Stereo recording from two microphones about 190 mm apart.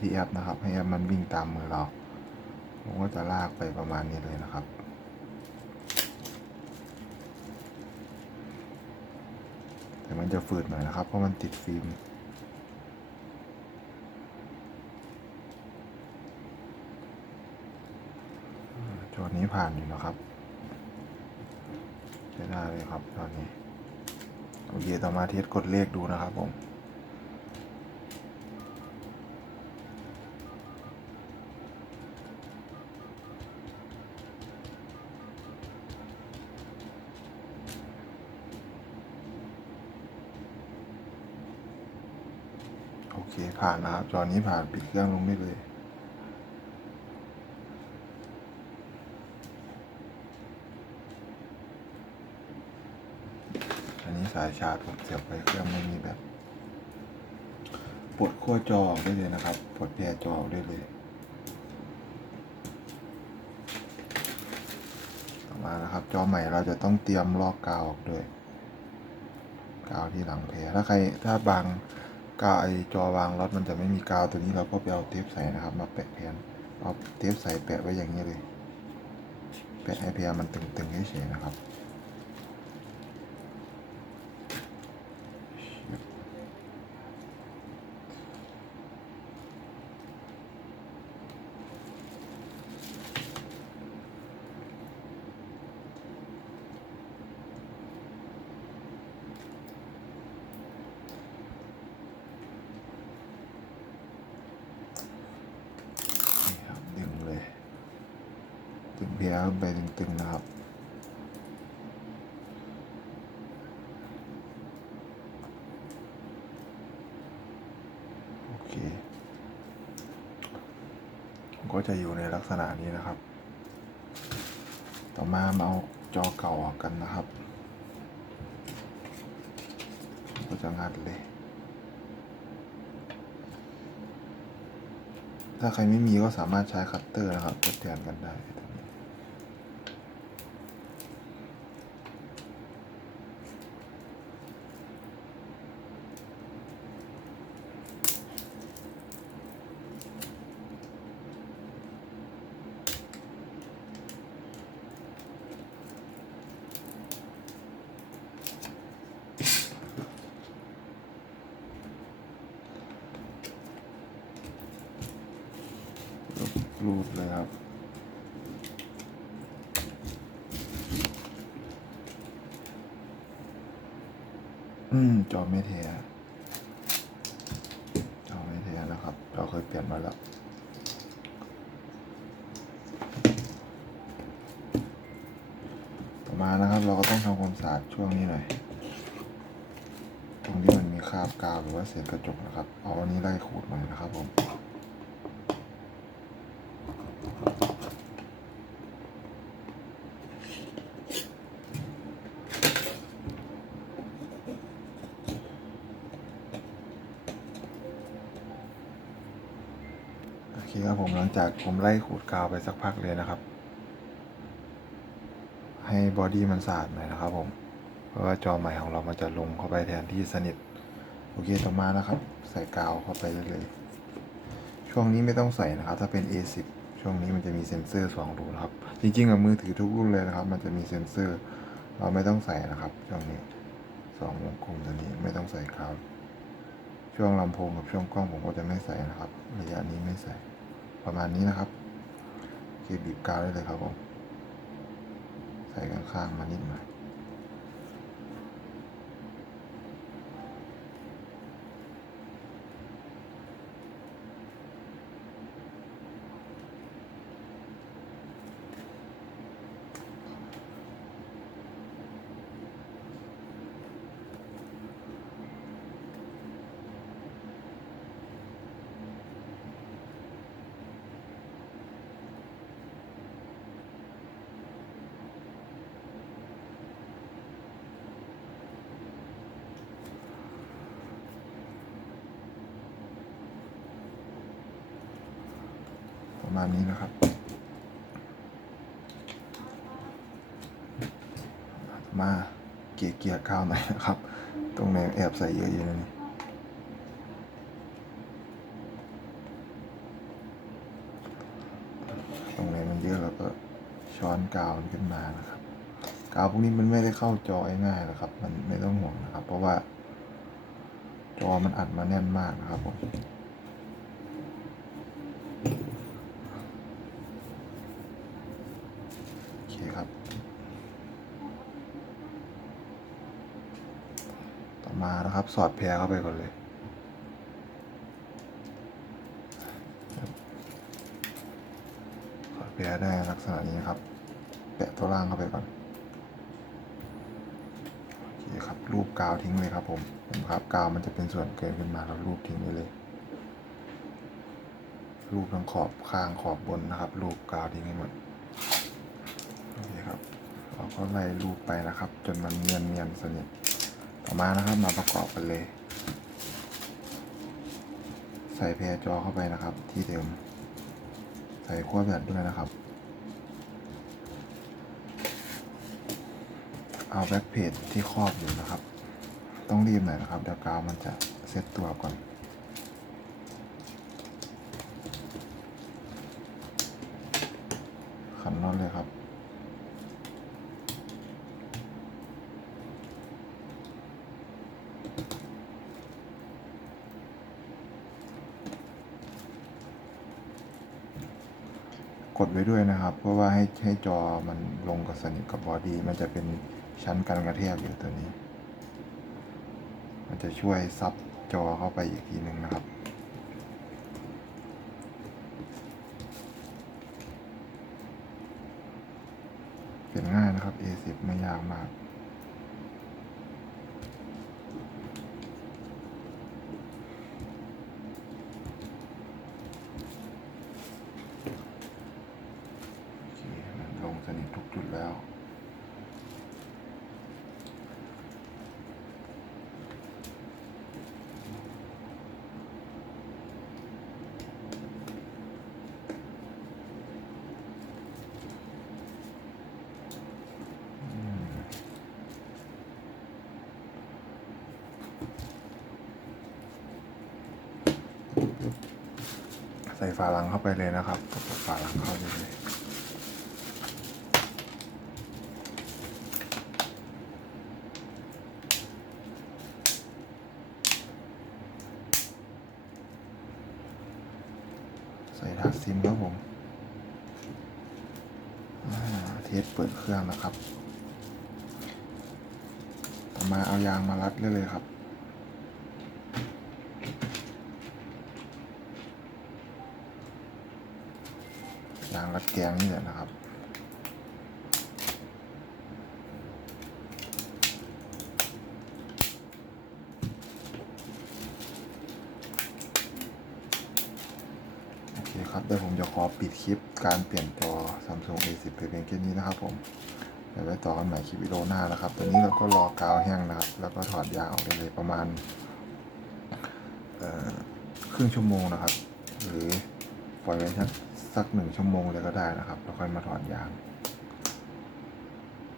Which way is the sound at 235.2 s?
15° left (ahead or behind).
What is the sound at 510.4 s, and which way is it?
Speech, 10° left (ahead or behind).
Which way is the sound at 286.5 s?
25° left (ahead or behind).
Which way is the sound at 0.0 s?
10° left (ahead or behind).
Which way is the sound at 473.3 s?
15° left (ahead or behind).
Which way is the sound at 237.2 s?
15° left (ahead or behind).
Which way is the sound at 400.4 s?
10° left (ahead or behind).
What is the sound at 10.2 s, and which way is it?
Speech, 15° left (ahead or behind).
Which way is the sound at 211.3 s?
20° left (ahead or behind).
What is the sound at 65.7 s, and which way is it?
Speech, 20° left (ahead or behind).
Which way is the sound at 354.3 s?
10° left (ahead or behind).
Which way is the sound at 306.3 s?
25° left (ahead or behind).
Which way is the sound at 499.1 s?
15° left (ahead or behind).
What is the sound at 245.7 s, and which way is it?
Speech, 20° left (ahead or behind).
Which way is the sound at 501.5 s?
20° left (ahead or behind).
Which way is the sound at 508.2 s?
10° left (ahead or behind).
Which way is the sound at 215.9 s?
20° left (ahead or behind).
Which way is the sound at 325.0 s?
20° left (ahead or behind).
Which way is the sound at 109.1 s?
25° left (ahead or behind).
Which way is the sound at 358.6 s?
15° left (ahead or behind).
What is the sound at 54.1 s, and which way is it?
Speech, 10° left (ahead or behind).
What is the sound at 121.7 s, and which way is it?
Speech, 15° left (ahead or behind).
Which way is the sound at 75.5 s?
15° left (ahead or behind).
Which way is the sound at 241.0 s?
20° left (ahead or behind).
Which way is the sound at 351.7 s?
10° left (ahead or behind).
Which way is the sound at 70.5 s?
20° left (ahead or behind).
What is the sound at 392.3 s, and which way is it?
Speech, 15° left (ahead or behind).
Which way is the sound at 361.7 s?
20° left (ahead or behind).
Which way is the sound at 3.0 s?
10° left (ahead or behind).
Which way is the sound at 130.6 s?
15° left (ahead or behind).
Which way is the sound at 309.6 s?
20° left (ahead or behind).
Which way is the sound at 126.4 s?
20° left (ahead or behind).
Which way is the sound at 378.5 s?
30° left (ahead or behind).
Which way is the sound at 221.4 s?
25° left (ahead or behind).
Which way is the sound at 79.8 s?
15° left (ahead or behind).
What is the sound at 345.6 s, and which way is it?
Speech, 20° left (ahead or behind).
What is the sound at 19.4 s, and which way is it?
Speech, 10° left (ahead or behind).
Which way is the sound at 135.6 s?
20° left (ahead or behind).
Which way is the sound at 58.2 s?
35° left (ahead or behind).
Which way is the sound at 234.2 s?
15° left (ahead or behind).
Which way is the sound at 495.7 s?
20° left (ahead or behind).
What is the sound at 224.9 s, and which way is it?
Speech, 15° left (ahead or behind).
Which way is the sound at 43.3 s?
10° left (ahead or behind).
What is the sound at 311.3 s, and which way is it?
Speech, 20° left (ahead or behind).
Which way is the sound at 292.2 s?
20° left (ahead or behind).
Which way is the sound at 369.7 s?
15° left (ahead or behind).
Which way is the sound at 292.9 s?
15° left (ahead or behind).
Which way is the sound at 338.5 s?
15° left (ahead or behind).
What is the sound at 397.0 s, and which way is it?
Speech, 15° left (ahead or behind).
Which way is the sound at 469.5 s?
15° left (ahead or behind).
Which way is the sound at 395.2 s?
20° left (ahead or behind).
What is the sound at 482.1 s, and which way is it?
Dishes, 20° left (ahead or behind).